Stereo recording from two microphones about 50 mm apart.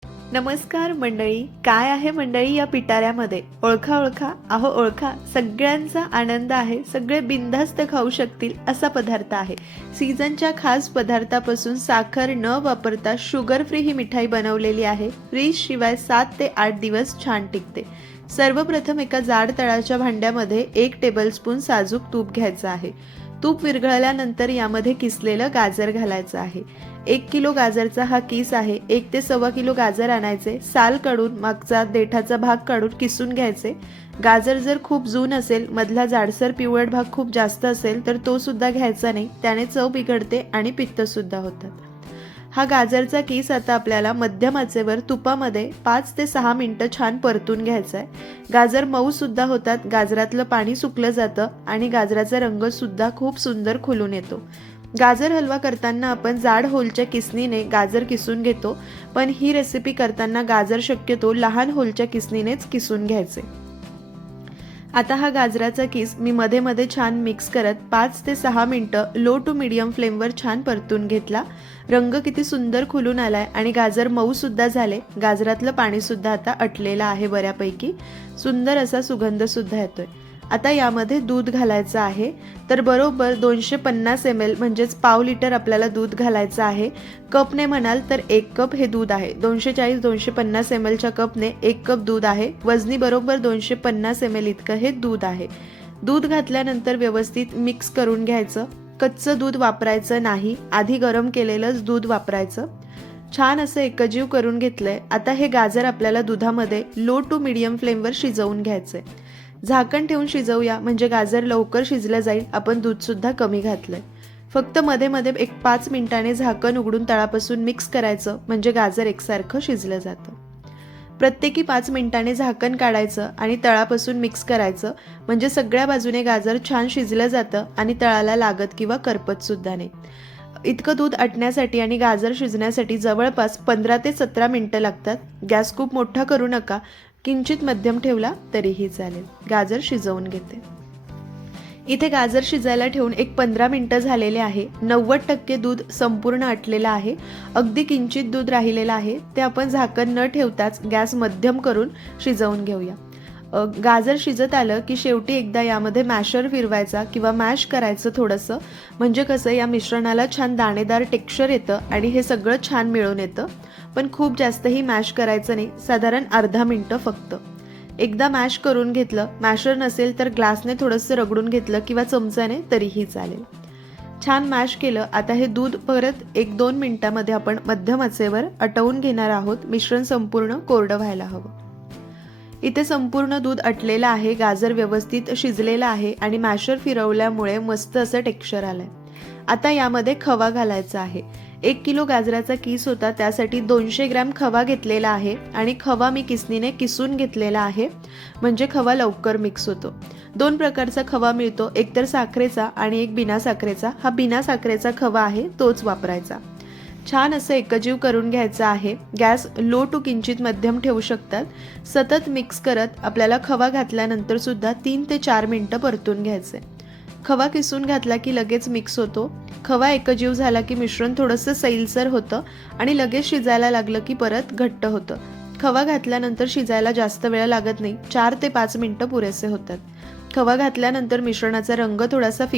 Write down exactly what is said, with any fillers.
नमस्कार मंडळी, काय आहे मंडळी या पिटाऱ्यामध्ये? ओळखा ओळखा अहो ओळखा, सगळ्यांचा आनंद आहे, सगळे बिनधास्त खाऊ शकतील असा पदार्थ आहे। सीझनच्या खास पदार्थापासून साखर न वापरता शुगर फ्री ही मिठाई बनवलेली आहे। फ्रीज शिवाय सात ते आठ दिवस छान टिकते। सर्वप्रथम एका जाड तळाच्या भांड्यामध्ये एक टेबलस्पून साजूक तूप घ्यायचं आहे। तूप विरघळल्यानंतर यामध्ये किसलेलं गाजर घालायचं आहे। एक किलो गाजरचा हा किस आहे। एक ते सव्वा किलो गाजर आणायचे, साल काढून मागचा देठाचा भाग काढून किसून घ्यायचे। गाजर जर खूप जून असेल, मधला जाडसर पिवळट भाग खूप जास्त असेल तर तो सुद्धा घ्यायचा नाही, त्याने चव बिघडते आणि पित्त सुद्धा होतात। हा गाजरचा किस आता आपल्याला मध्यम आचेवर तुपामध्ये पाच ते सहा मिनिटं छान परतून घ्यायचा आहे। गाजर मऊ सुद्धा होतात, गाजरातलं पाणी सुकलं जातं आणि गाजराचा रंग सुद्धा खूप सुंदर खुलून येतो। गाजर हलवा करताना आपण जाड होलच्या किसणीने गाजर किसून घेतो, पण ही रेसिपी करताना गाजर शक्यतो लहान होलच्या किसणीनेच किसून घ्यायचे। आता हा गाजराचा किस मी मध्ये मध्ये छान मिक्स करत पाच ते सहा मिनिटं लो टू मीडियम फ्लेमवर छान परतून घेतला। रंग किती सुंदर खुलून आलाय आणि गाजर मऊ सुद्धा झाले। गाजरातलं पाणी सुद्धा आता अटलेलं आहे बऱ्यापैकी, सुंदर असा सुगंध सुद्धा येतोय। आता यामध्ये दूध घालायचं आहे, तर बरोबर दोनशे पन्नास एम एल म्हणजेच पाव लिटर आपल्याला दूध घालायचं आहे। कपने म्हणाल तर एक कप हे दूध आहे। दोनशे चाळीस दोनशे पन्नास एम एलच्या कपने एक कप दूध आहे। वजनी बरोबर दोनशे पन्नास एम एल इतकं हे दूध आहे। दूध घातल्यानंतर व्यवस्थित मिक्स करून घ्यायचं। कच्चं दूध वापरायचं नाही, आधी गरम केलेलंच दूध वापरायचं। छान असं एकजीव करून घेतलंय। आता हे गाजर आपल्याला दुधामध्ये लो टू मीडियम फ्लेमवर शिजवून घ्यायचंय। झाकण ठेवून शिजवूया, म्हणजे गाजर लवकर शिजलं जाईल। आपण दूध सुद्धा कमी घातलंय। फक्त मध्ये मध्ये एक पाच मिनिटांनी झाकण उघडून तळापासून मिक्स करायचं, म्हणजे गाजर एकसारखं शिजलं जातं। प्रत्येकी पाच मिनिटांनी झाकण काढायचं आणि तळापासून मिक्स करायचं, म्हणजे सगळ्या बाजूने गाजर छान शिजलं जातं आणि तळाला लागत किंवा करपत सुद्धा नाही। इतकं दूध आटण्यासाठी आणि गाजर शिजण्यासाठी जवळपास पंधरा ते सतरा मिनिटं लागतात। गॅस खूप मोठा करू नका, किंचित मध्यम ठेवला तरीही चालेल। गाजर शिजवून घेते। इथे गाजर शिजायला ठेवून एक पंधरा मिनिटं झालेले आहे। नव्वद टक्के दूध संपूर्ण आटलेलं आहे। अगदी किंचित दूध राहिलेलं आहे, ते आपण झाकण न ठेवताच गॅस मध्यम करून शिजवून घेऊया। गाजर शिजत आलं की शेवटी एकदा यामध्ये मॅशर फिरवायचा किंवा मॅश करायचं थोडंसं, म्हणजे कसं या मिश्रणाला छान दाणेदार टेक्स्चर येतं आणि हे सगळं छान मिळून येतं। पण खूप जास्तही मॅश करायचं नाही, साधारण अर्धा मिनिटं फक्त। एकदा मॅश करून घेतलं, मॅशर नसेल तर ग्लासने थोडंसं रगडून घेतलं किंवा चमच्याने तरीही चालेल। छान मॅश केलं। आता हे दूध परत एक दोन मिनिटांमध्ये आपण मध्यम आचेवर आटवून घेणार आहोत। मिश्रण संपूर्ण कोरडं व्हायला हवं। इथे संपूर्ण दूध आटलेलं आहे, गाजर व्यवस्थित शिजलेलं आहे आणि मॅशर फिरवल्यामुळे मस्त असं टेक्स्चर आलंय। आता यामध्ये खवा घालायचा आहे। एक किलो गाजराचा किस होता, त्यासाठी दोनशे ग्रॅम खवा घेतलेला आहे आणि खवा मी किसणीने किसून घेतलेला आहे, म्हणजे खवा लवकर मिक्स होतो। दोन प्रकारचा खवा मिळतो, एक तर साखरेचा आणि एक बिना साखरेचा। हा बिना साखरेचा खवा आहे, तोच वापरायचा। छान असं एकजीव करून घ्यायचं आहे। गॅस लो टू किंचित मध्यम ठेवू शकतात। सतत मिक्स करत आपल्याला खवा घातल्यानंतर सुद्धा तीन ते चार मिनिटं परतून घ्यायचे। खवा किसून घातला की लगेच मिक्स होतो। खवा एकजीव झाला की मिश्रण थोडंसं सैलसर होतं आणि लगेच शिजायला लागलं की परत घट्ट होतं। खवा घातल्यानंतर शिजायला जास्त वेळ लागत नाही, चार ते पाच मिनिटं पुरेसे होतात। खवा घातल्यानंतर मिश्रणाचा रंग थोडासा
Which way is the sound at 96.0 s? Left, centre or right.
Centre.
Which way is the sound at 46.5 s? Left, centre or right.
Right.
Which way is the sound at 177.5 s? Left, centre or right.
Right.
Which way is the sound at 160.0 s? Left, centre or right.
Right.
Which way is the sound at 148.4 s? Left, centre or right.
Right.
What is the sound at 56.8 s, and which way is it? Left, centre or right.
Speech, centre.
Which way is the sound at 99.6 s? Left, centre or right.
Right.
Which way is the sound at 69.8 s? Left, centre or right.
Right.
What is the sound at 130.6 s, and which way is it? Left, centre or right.
A woman's voice, centre.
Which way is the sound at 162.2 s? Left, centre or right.
Centre.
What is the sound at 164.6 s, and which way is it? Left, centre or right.
A woman's voice, right.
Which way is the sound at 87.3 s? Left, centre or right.
Centre.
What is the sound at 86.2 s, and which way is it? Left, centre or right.
A woman's voice, right.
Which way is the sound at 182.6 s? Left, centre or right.
Centre.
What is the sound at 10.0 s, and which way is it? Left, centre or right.
A woman's voice, right.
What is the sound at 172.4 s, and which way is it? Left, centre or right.
A woman's voice, right.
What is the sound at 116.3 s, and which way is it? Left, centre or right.
A woman's voice, right.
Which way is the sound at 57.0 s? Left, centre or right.
Right.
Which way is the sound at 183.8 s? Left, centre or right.
Right.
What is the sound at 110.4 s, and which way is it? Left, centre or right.
A woman's voice, right.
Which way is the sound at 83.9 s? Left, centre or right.
Right.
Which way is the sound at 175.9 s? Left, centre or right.
Right.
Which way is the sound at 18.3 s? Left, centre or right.
Centre.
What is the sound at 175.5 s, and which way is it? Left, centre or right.
Speech, centre.